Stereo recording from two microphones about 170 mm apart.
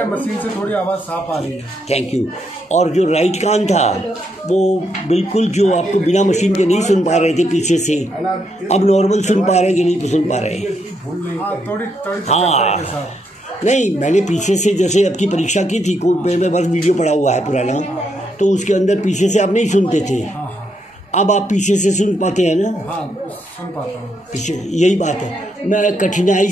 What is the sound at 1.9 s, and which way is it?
A man's voice, 40° left (ahead or behind).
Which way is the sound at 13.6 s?
45° left (ahead or behind).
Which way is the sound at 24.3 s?
45° left (ahead or behind).